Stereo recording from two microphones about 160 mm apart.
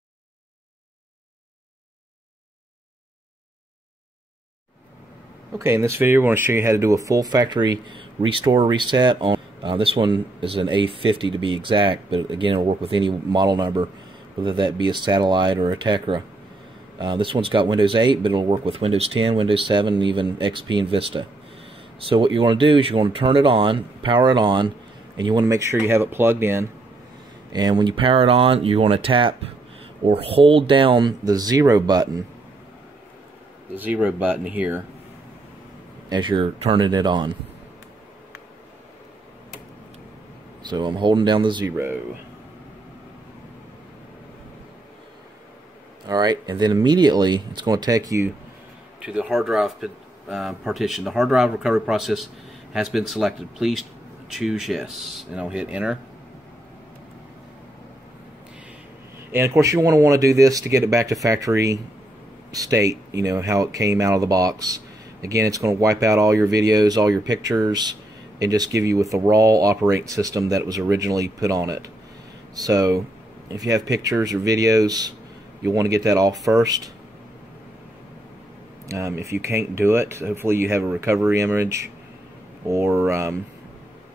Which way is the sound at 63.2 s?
20° right (ahead or behind).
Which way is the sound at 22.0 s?
35° right (ahead or behind).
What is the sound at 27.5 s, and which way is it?
Speech, 25° right (ahead or behind).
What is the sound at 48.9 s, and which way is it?
Speech, 5° right (ahead or behind).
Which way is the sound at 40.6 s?
30° right (ahead or behind).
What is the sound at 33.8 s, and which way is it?
Speech, 10° right (ahead or behind).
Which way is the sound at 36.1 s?
30° right (ahead or behind).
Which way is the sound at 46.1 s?
25° right (ahead or behind).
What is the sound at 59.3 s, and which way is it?
Speech, 15° right (ahead or behind).